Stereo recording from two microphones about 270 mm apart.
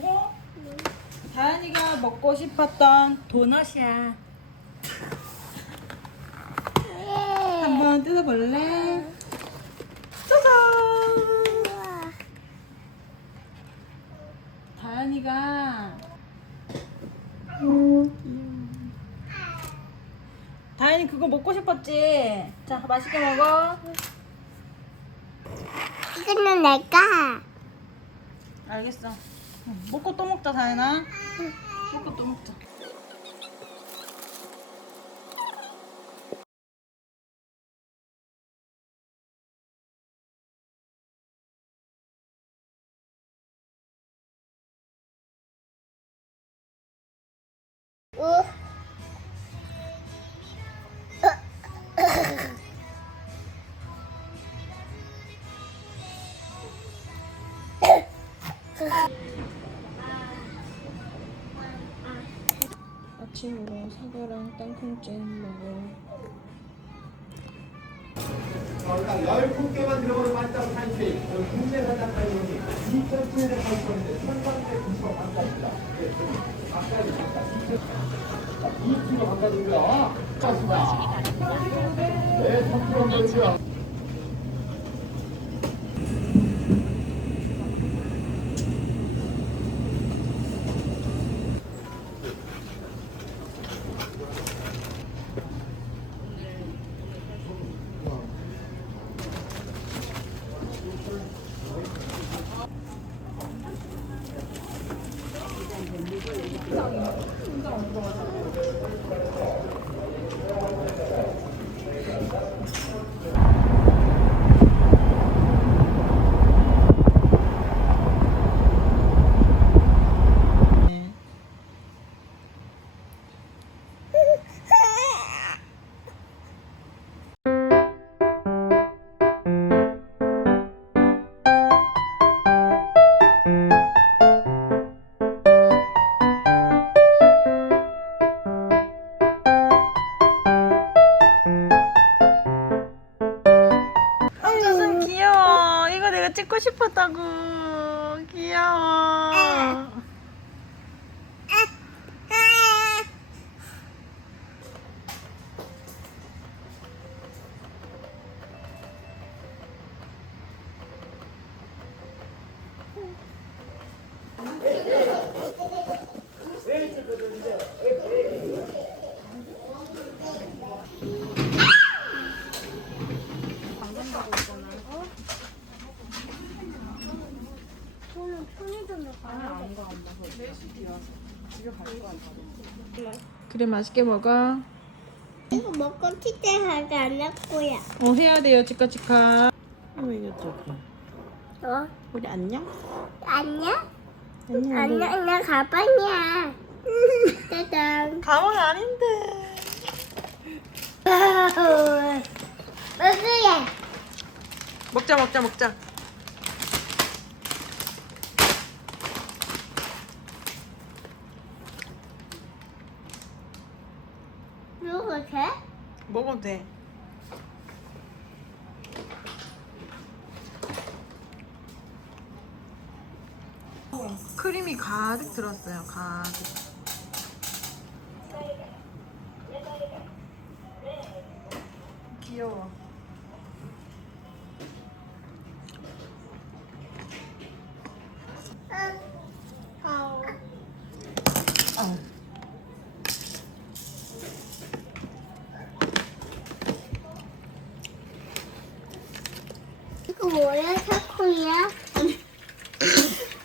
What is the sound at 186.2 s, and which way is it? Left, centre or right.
A child's voice, centre.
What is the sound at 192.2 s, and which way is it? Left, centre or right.
Speech, right.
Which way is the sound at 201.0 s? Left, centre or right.
Centre.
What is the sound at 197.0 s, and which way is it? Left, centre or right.
Speech, centre.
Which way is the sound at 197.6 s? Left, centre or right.
Centre.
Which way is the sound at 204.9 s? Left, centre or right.
Centre.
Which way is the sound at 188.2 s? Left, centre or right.
Right.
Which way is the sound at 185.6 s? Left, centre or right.
Left.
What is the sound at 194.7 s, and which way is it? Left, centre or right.
A child's voice, centre.